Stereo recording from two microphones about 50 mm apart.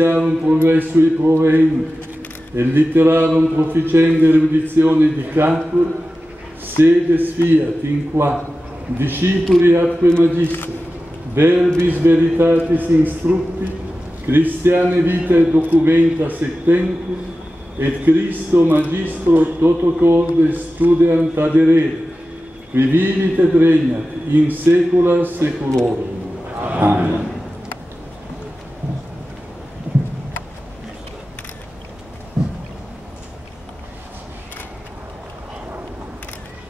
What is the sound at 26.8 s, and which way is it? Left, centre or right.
A man's voice, right.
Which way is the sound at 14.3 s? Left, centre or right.
Right.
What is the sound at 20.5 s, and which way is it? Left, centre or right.
A man's voice, right.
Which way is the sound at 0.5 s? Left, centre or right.
Right.